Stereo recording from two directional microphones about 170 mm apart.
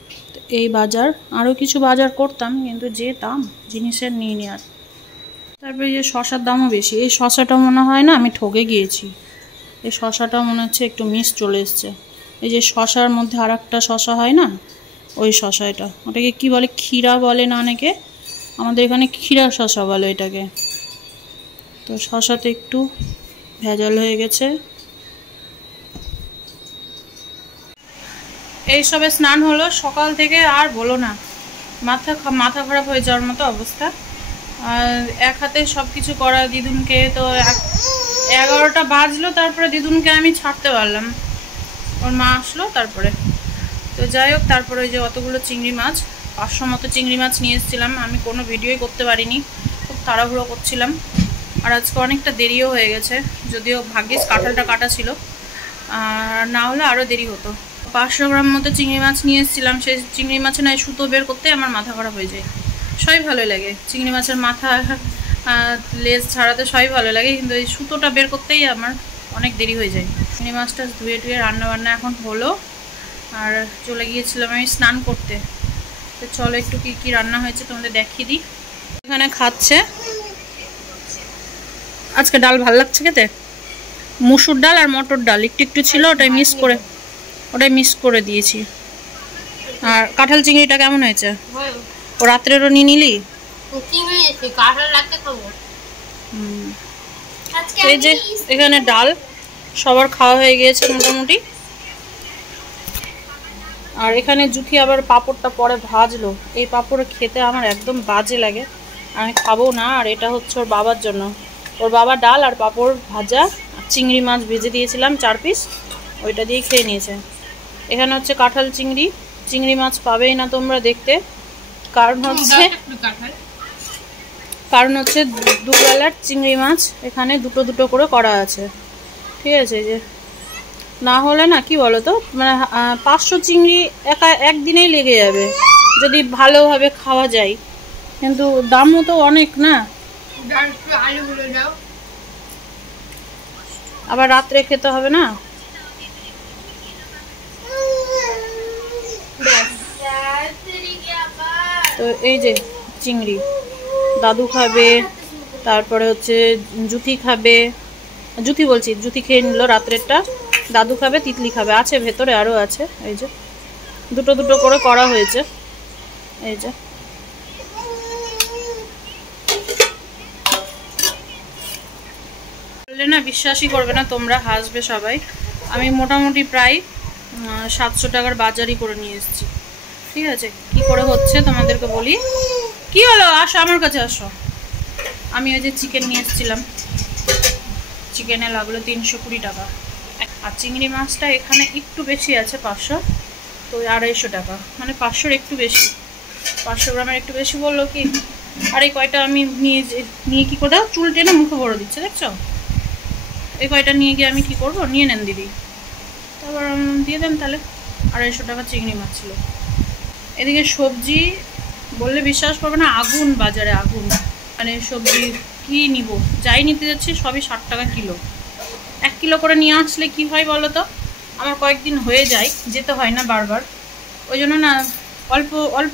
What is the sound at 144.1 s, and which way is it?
Speech, 10° left (ahead or behind).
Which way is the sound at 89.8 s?
10° right (ahead or behind).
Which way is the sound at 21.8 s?
45° left (ahead or behind).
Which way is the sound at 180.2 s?
10° right (ahead or behind).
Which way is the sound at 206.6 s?
5° right (ahead or behind).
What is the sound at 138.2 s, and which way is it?
Speech, 20° right (ahead or behind).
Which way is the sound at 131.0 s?
15° left (ahead or behind).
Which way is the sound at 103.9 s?
15° left (ahead or behind).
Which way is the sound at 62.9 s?
10° right (ahead or behind).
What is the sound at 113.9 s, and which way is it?
A woman's voice, 5° left (ahead or behind).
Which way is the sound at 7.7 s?
10° left (ahead or behind).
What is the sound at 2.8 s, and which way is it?
Speech, 10° right (ahead or behind).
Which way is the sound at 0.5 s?
35° left (ahead or behind).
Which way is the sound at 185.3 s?
10° right (ahead or behind).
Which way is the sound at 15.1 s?
45° left (ahead or behind).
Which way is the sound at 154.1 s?
10° left (ahead or behind).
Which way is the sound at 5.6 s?
10° left (ahead or behind).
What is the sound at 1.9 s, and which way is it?
Speech, 15° left (ahead or behind).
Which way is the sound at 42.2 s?
10° right (ahead or behind).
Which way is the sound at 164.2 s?
5° left (ahead or behind).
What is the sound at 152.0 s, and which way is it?
Speech, 15° left (ahead or behind).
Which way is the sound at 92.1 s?
5° right (ahead or behind).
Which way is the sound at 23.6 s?
35° left (ahead or behind).